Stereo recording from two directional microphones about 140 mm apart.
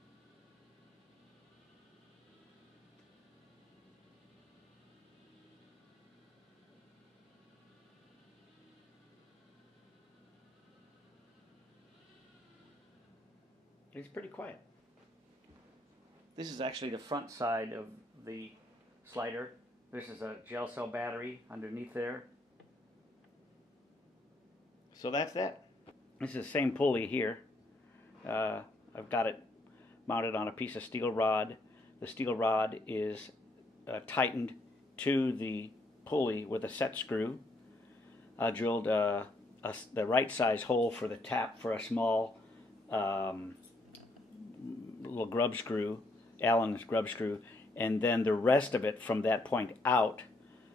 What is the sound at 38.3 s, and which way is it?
Speech, 15° left (ahead or behind).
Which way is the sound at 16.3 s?
30° right (ahead or behind).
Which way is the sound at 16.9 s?
25° right (ahead or behind).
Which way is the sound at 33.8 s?
15° left (ahead or behind).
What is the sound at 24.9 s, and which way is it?
Speech, 30° left (ahead or behind).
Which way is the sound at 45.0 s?
20° left (ahead or behind).